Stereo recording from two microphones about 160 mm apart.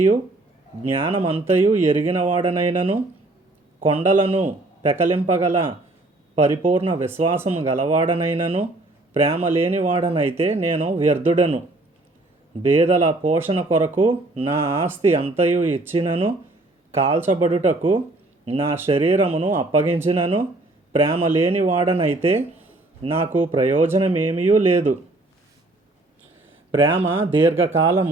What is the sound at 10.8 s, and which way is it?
Speech, 35° right (ahead or behind).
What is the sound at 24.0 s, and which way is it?
Speech, 35° right (ahead or behind).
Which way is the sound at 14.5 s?
15° right (ahead or behind).